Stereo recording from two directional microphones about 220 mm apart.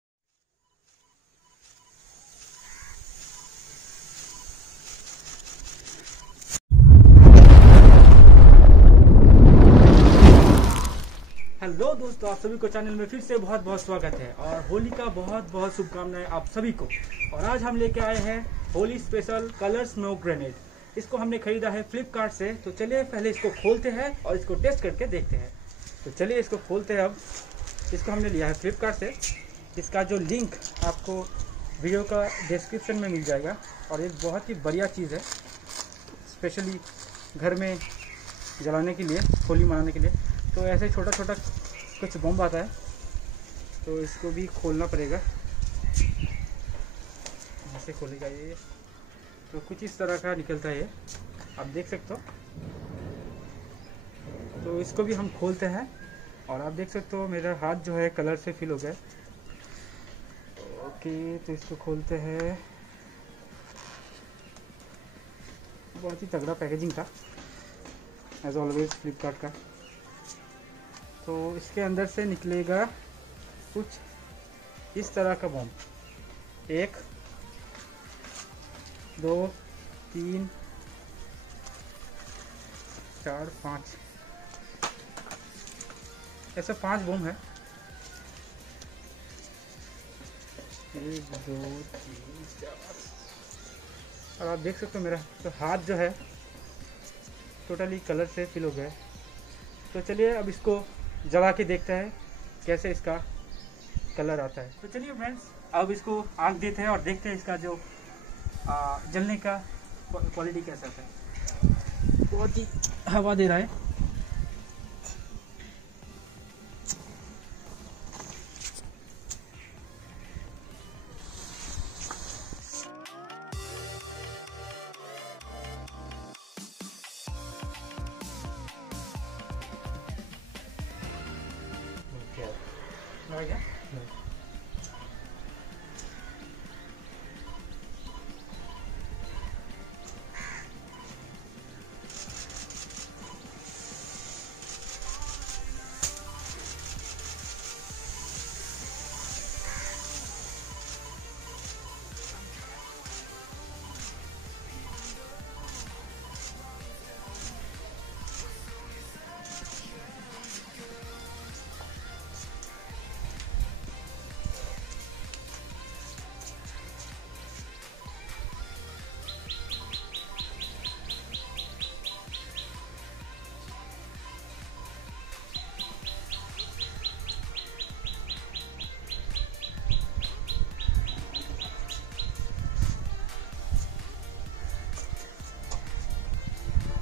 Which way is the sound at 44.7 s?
Centre (ahead or behind).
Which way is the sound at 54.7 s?
Centre (ahead or behind).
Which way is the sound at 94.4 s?
Centre (ahead or behind).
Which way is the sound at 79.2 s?
10° right (ahead or behind).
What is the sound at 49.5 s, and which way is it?
Speech, centre (ahead or behind).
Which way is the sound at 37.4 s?
Centre (ahead or behind).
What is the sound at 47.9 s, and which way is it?
Speech, centre (ahead or behind).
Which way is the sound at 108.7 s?
5° right (ahead or behind).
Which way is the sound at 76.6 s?
Centre (ahead or behind).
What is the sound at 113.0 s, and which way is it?
Speech, 25° right (ahead or behind).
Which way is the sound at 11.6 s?
Centre (ahead or behind).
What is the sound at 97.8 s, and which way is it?
Speech, centre (ahead or behind).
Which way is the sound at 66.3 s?
5° right (ahead or behind).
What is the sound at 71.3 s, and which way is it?
Speech, 5° right (ahead or behind).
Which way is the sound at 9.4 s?
Centre (ahead or behind).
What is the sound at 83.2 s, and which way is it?
Speech, 10° right (ahead or behind).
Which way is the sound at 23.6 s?
5° right (ahead or behind).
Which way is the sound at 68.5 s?
10° right (ahead or behind).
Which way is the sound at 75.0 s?
10° right (ahead or behind).